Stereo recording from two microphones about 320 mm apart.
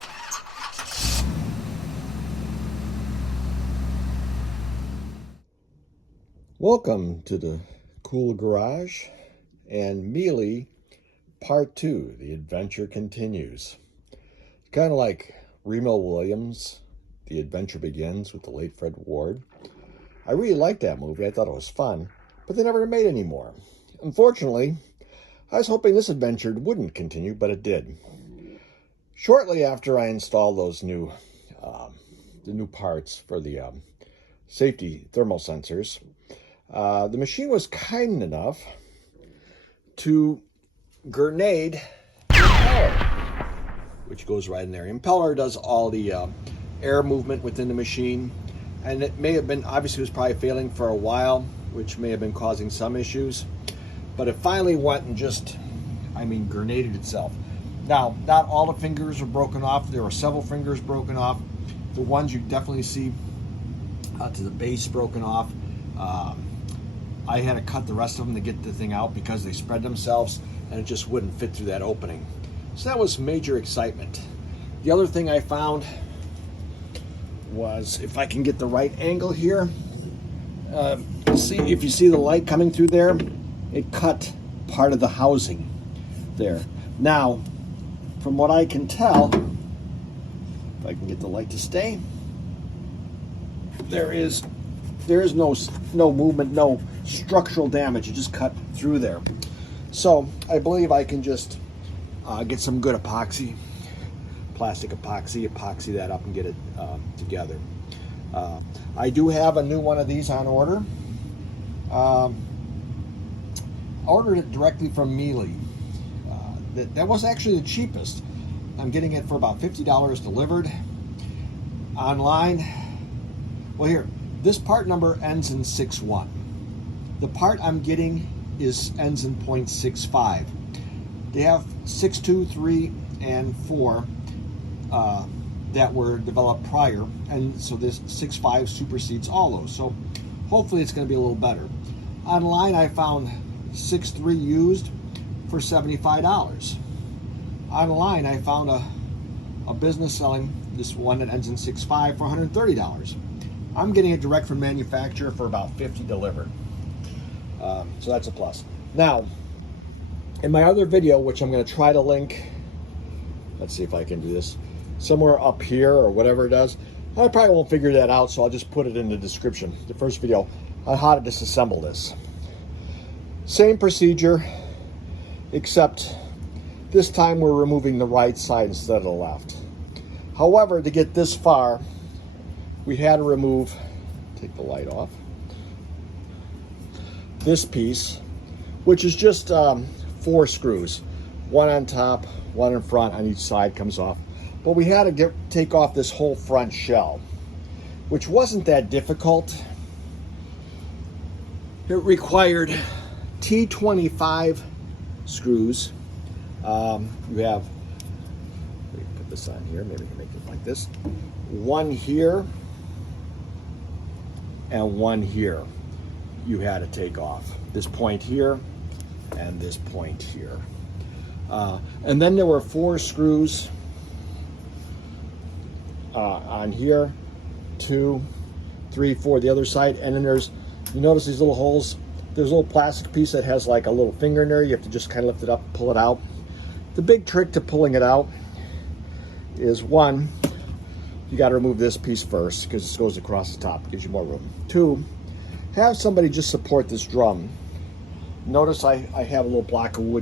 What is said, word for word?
Welcome to the Cool Garage and Mealy Part two. The adventure continues. Kind of like Remo Williams, The Adventure Begins with the late Fred Ward. I really liked that movie. I thought it was fun, but they never made any more. Unfortunately, I was hoping this adventure wouldn't continue, but it did. Shortly after I installed those new, uh, the new parts for the um, safety thermal sensors, Uh, the machine was kind enough to grenade the impeller, which goes right in there. Impeller does all the uh, air movement within the machine, and it may have been, obviously it was probably failing for a while, which may have been causing some issues, but it finally went and just, I mean, grenaded itself. Now, not all the fingers were broken off. There were several fingers broken off. The ones you definitely see uh, to the base broken off. Uh, I had to cut the rest of them to get the thing out because they spread themselves and it just wouldn't fit through that opening. So that was major excitement. The other thing I found was, if I can get the right angle here, uh, see if you see the light coming through there, it cut part of the housing there. Now, from what I can tell, if I can get the light to stay, there is there is no no movement, no structural damage. It just cut through there. So I believe I can just uh, get some good epoxy, plastic epoxy, epoxy that up and get it uh, together. Uh, I do have a new one of these on order. Um, I ordered it directly from Mealy. Uh, that, that was actually the cheapest. I'm getting it for about fifty dollars delivered. Online, well here, this part number ends in six one. The part I'm getting is ends in point six five. They have six two, three, and four uh, that were developed prior, and so this six five supersedes all those. So hopefully it's going to be a little better. Online I found six three used for seventy-five dollars. Online I found a, a business selling this one that ends in six five for one hundred thirty dollars. I'm getting it direct from manufacturer for about fifty dollars delivered. Um, so that's a plus. Now, in my other video, which I'm going to try to link, let's see if I can do this, somewhere up here or whatever it does. I probably won't figure that out, so I'll just put it in the description. The first video on how to disassemble this. Same procedure, except this time we're removing the right side instead of the left. However, to get this far, we had to remove, take the light off, this piece, which is just um, four screws, one on top, one in front, on each side comes off. But we had to get take off this whole front shell, which wasn't that difficult. It required T twenty-five screws. Um, you have, let me put this on here, maybe we can make it like this. One here and one here you had to take off. This point here and this point here. Uh, and then there were four screws uh, on here, two, three, four, the other side. And then there's, you notice these little holes, there's a little plastic piece that has like a little finger in there. You have to just kind of lift it up, pull it out. The big trick to pulling it out is, one, you got to remove this piece first because this goes across the top, gives you more room. Two, have somebody just support this drum. Notice I, I have a little block of wood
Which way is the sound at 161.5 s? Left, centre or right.
Centre.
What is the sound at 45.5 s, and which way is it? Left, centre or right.
Speech, centre.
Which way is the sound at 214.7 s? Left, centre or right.
Centre.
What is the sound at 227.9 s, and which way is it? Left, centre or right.
Speech, centre.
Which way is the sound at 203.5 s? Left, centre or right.
Centre.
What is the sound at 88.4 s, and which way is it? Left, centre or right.
Speech, centre.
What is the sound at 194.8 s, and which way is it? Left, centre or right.
Speech, left.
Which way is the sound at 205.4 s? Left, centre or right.
Centre.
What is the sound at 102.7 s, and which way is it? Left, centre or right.
Speech, centre.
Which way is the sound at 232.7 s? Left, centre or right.
Centre.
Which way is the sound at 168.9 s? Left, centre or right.
Centre.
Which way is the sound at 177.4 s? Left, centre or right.
Centre.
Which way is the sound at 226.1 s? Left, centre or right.
Centre.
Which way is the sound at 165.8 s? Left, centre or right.
Centre.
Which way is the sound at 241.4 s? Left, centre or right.
Centre.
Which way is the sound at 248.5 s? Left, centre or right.
Centre.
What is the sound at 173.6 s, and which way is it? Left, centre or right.
Speech, centre.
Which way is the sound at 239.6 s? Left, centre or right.
Centre.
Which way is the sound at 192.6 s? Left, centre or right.
Centre.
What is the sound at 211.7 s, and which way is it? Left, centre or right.
Speech, centre.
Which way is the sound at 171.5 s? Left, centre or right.
Centre.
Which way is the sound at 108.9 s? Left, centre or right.
Centre.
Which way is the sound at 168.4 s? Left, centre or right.
Left.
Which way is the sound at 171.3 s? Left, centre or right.
Centre.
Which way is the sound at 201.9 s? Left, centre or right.
Centre.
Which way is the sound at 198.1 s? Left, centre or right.
Left.